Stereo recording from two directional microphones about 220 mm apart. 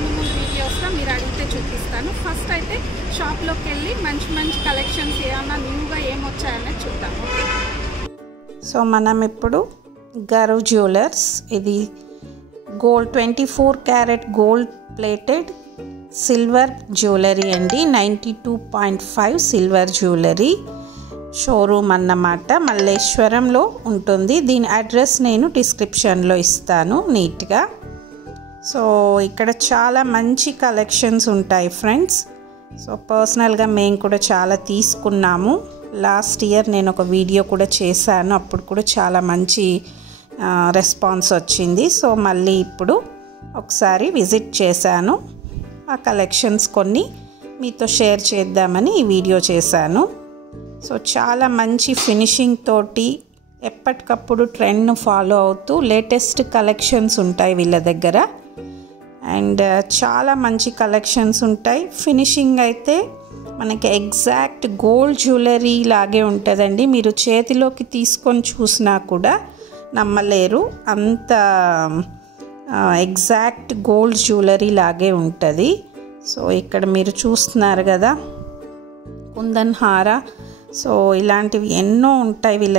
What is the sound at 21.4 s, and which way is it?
Speech, 30° right (ahead or behind).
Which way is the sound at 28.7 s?
30° right (ahead or behind).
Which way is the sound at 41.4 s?
35° right (ahead or behind).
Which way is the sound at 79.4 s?
30° right (ahead or behind).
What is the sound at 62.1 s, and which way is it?
Speech, 35° right (ahead or behind).